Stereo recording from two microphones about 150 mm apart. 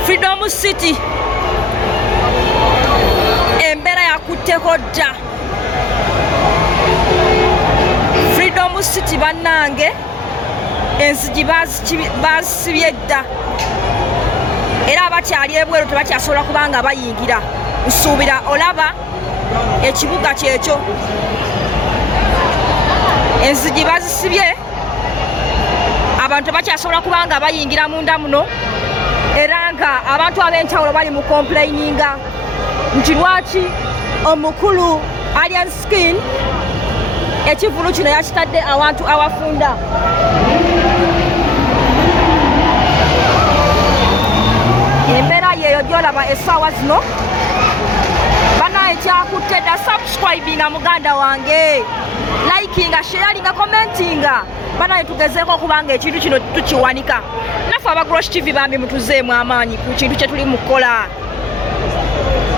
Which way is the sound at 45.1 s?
15° right (ahead or behind).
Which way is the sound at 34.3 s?
15° right (ahead or behind).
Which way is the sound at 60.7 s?
Centre (ahead or behind).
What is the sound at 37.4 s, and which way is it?
Speech, 5° right (ahead or behind).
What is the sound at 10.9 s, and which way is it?
Speech, 10° right (ahead or behind).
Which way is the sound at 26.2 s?
10° right (ahead or behind).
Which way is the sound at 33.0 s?
5° right (ahead or behind).